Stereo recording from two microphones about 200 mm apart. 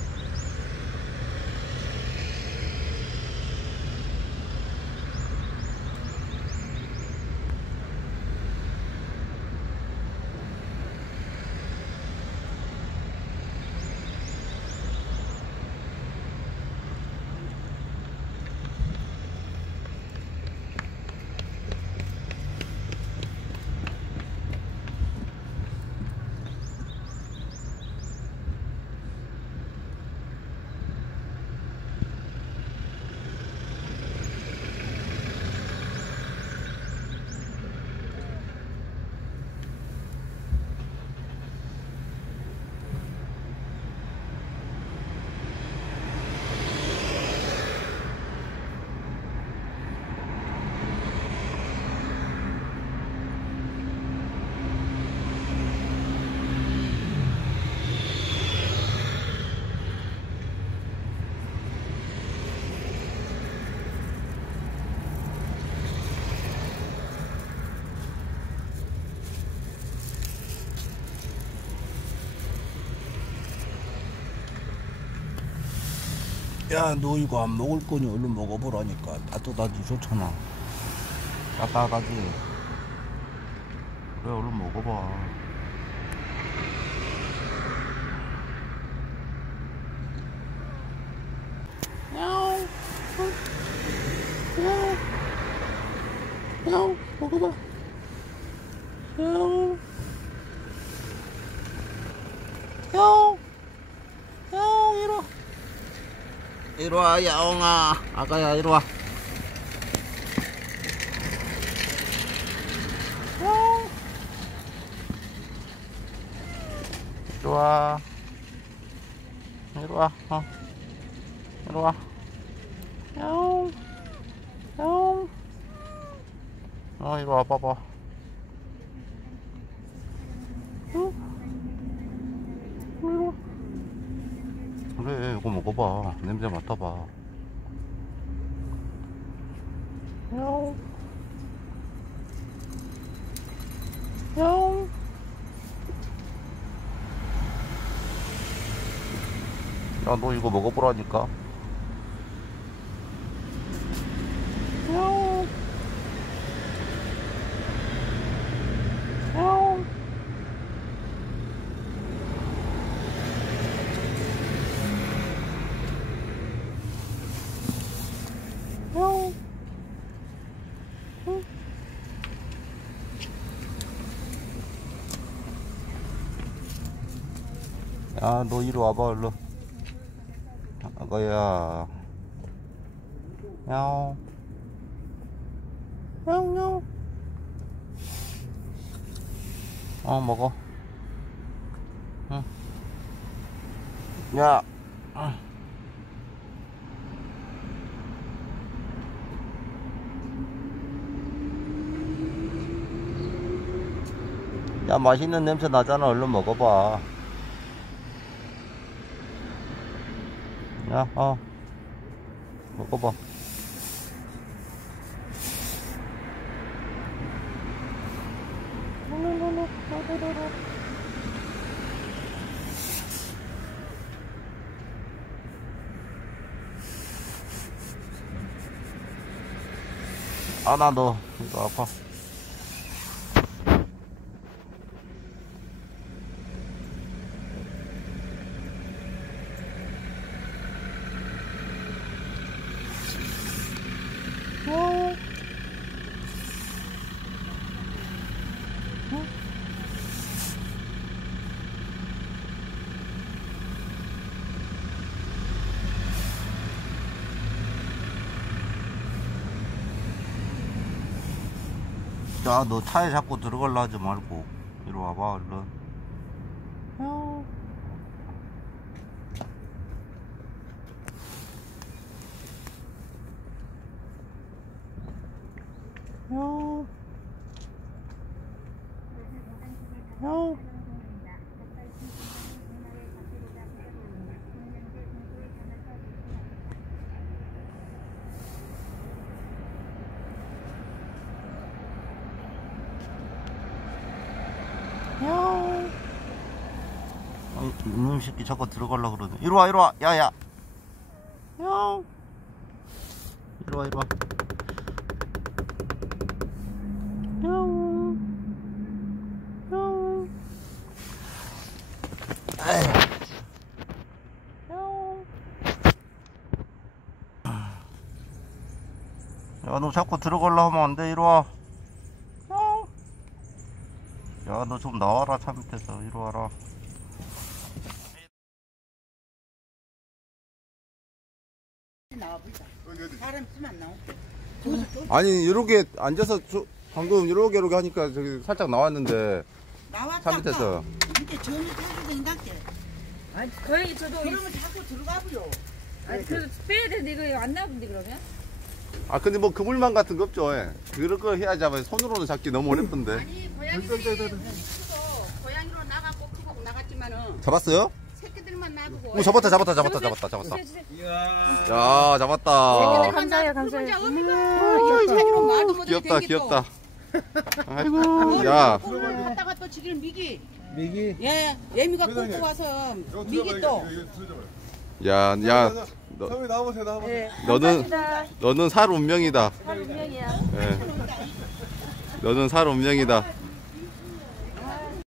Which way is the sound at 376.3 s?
15° right (ahead or behind).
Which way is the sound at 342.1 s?
30° left (ahead or behind).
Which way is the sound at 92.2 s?
5° left (ahead or behind).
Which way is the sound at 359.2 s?
20° right (ahead or behind).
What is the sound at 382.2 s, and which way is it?
Speech, 5° left (ahead or behind).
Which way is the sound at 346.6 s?
50° left (ahead or behind).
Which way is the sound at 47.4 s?
60° right (ahead or behind).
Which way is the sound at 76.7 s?
Centre (ahead or behind).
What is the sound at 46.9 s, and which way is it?
Vehicle, 40° right (ahead or behind).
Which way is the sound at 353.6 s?
55° left (ahead or behind).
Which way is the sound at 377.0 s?
5° right (ahead or behind).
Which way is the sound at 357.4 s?
20° right (ahead or behind).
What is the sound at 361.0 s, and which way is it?
Speech, 55° left (ahead or behind).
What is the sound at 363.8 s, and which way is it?
Speech, 55° left (ahead or behind).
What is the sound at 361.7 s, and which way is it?
Speech, 10° right (ahead or behind).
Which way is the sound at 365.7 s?
5° left (ahead or behind).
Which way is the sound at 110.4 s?
10° left (ahead or behind).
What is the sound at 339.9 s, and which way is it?
Speech, 25° left (ahead or behind).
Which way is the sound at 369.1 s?
30° left (ahead or behind).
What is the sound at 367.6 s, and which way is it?
Speech, 5° left (ahead or behind).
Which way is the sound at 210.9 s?
5° right (ahead or behind).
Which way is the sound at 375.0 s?
Centre (ahead or behind).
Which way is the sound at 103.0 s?
Centre (ahead or behind).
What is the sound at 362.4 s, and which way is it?
Speech, 10° right (ahead or behind).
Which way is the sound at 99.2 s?
10° left (ahead or behind).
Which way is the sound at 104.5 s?
5° left (ahead or behind).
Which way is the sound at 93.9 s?
55° right (ahead or behind).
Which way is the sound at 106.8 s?
5° right (ahead or behind).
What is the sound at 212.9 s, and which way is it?
Speech, 5° right (ahead or behind).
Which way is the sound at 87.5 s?
65° right (ahead or behind).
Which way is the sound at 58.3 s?
40° right (ahead or behind).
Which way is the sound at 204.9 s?
5° right (ahead or behind).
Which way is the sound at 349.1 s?
5° right (ahead or behind).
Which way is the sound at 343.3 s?
55° left (ahead or behind).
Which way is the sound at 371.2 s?
40° left (ahead or behind).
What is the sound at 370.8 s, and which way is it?
Speech, 55° left (ahead or behind).